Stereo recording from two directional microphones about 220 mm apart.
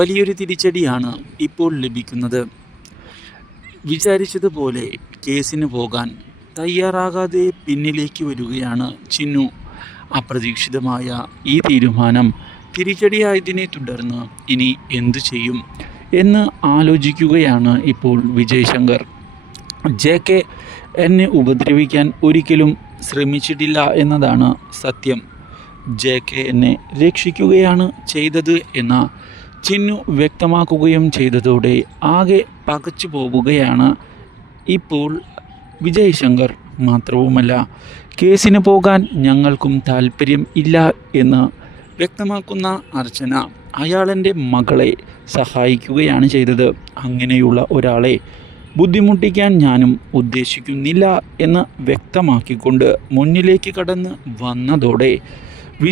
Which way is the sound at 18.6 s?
40° right (ahead or behind).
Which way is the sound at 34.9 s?
30° right (ahead or behind).